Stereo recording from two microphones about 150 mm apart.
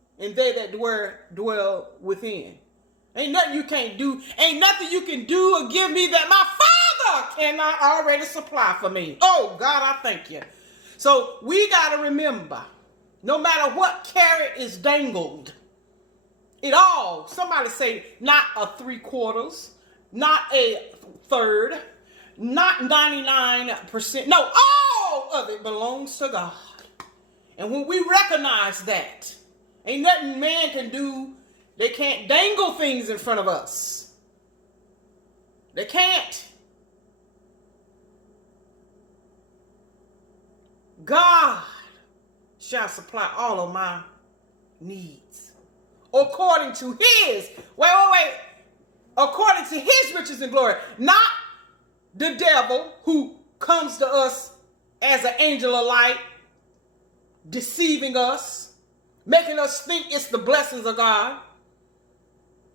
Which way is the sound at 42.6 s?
30° right (ahead or behind).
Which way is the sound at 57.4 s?
25° right (ahead or behind).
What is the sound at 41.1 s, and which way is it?
A man's voice, 30° right (ahead or behind).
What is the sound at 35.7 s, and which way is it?
A man's voice, 30° right (ahead or behind).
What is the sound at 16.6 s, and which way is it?
A woman's voice, 30° right (ahead or behind).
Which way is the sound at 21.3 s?
35° right (ahead or behind).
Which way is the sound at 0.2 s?
25° right (ahead or behind).